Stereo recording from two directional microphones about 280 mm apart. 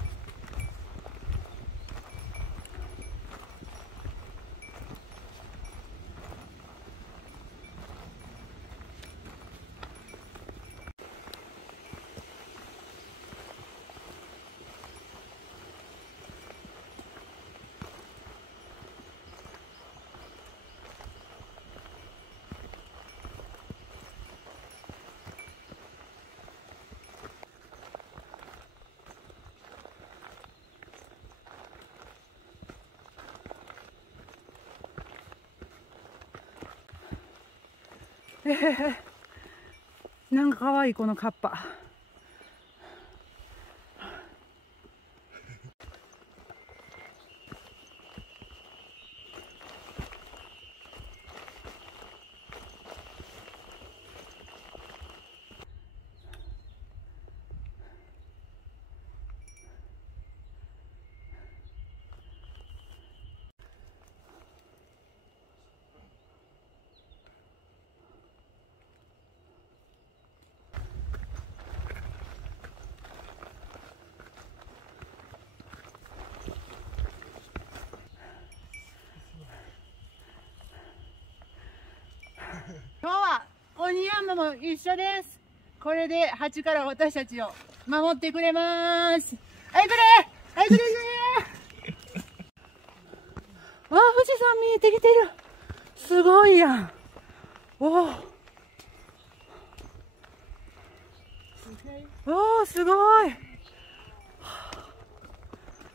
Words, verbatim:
えー、なんかかわいいこのカッパ。今日は鬼ヤンマも一緒です。これでハチから私たちを守ってくれます。はい、これはい、これねー。あ、富士山見えてきてる。すごいやん。おおおー、すごい。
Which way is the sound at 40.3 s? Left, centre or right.
Centre.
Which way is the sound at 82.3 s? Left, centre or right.
Centre.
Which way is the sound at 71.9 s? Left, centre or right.
Centre.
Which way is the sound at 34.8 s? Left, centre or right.
Right.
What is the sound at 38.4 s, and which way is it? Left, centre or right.
Speech, centre.